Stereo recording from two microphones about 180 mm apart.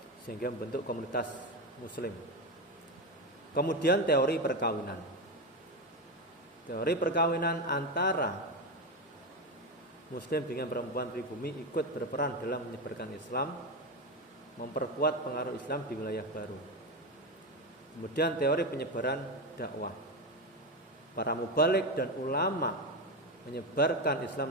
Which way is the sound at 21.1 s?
55° left (ahead or behind).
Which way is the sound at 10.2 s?
55° left (ahead or behind).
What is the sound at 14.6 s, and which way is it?
A man's voice, 55° left (ahead or behind).